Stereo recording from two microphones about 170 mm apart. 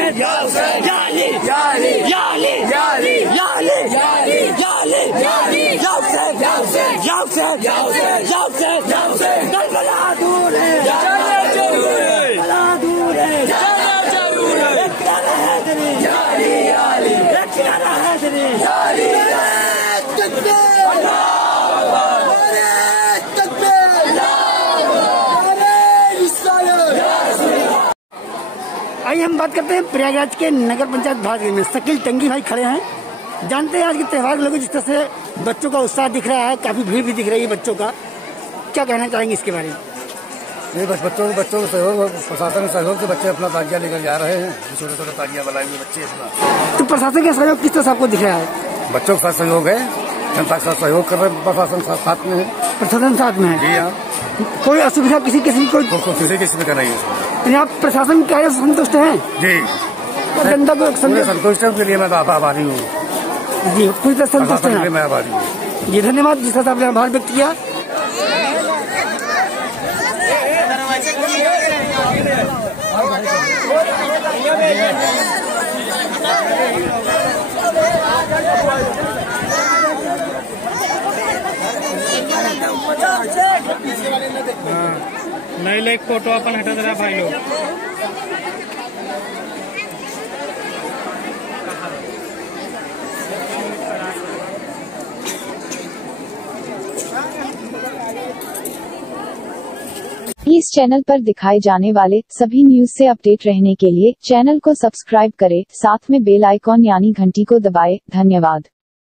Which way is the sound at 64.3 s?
5° left (ahead or behind).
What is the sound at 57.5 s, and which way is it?
Speech, 5° left (ahead or behind).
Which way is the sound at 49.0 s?
5° right (ahead or behind).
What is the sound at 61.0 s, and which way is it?
Speech, 5° left (ahead or behind).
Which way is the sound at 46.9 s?
15° left (ahead or behind).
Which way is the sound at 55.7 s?
Centre (ahead or behind).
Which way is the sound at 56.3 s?
10° right (ahead or behind).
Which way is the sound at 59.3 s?
10° right (ahead or behind).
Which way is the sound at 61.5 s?
10° right (ahead or behind).